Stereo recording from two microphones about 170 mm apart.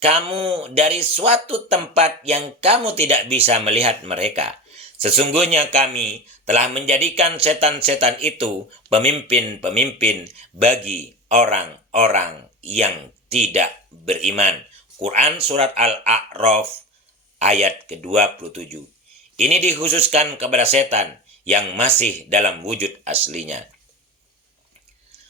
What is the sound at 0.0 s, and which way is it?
Speech, 35° right (ahead or behind).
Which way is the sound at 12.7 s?
35° right (ahead or behind).